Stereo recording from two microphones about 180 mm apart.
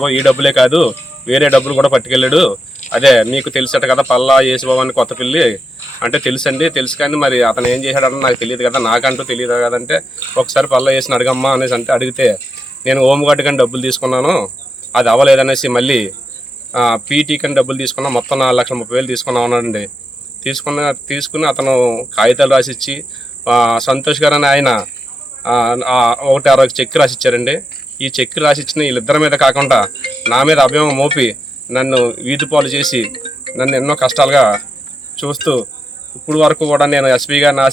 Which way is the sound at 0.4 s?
Centre (ahead or behind).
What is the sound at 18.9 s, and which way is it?
Speech, centre (ahead or behind).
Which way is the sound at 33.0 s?
30° right (ahead or behind).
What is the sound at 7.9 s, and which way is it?
Speech, 25° left (ahead or behind).